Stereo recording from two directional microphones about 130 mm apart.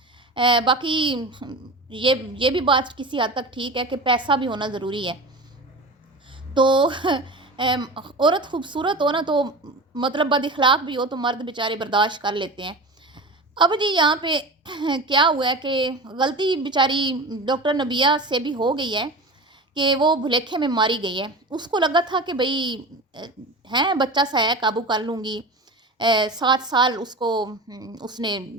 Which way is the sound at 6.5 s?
40° right (ahead or behind).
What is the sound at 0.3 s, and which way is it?
A woman's voice, 40° right (ahead or behind).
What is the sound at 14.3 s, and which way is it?
A woman's voice, 35° right (ahead or behind).